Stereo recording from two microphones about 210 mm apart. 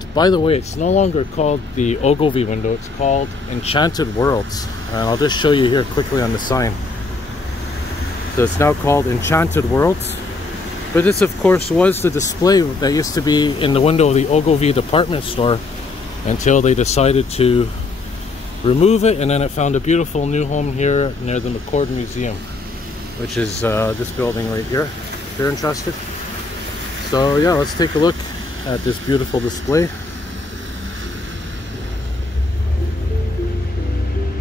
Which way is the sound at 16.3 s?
35° left (ahead or behind).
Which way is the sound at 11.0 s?
10° left (ahead or behind).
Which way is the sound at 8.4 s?
10° left (ahead or behind).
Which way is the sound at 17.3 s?
30° left (ahead or behind).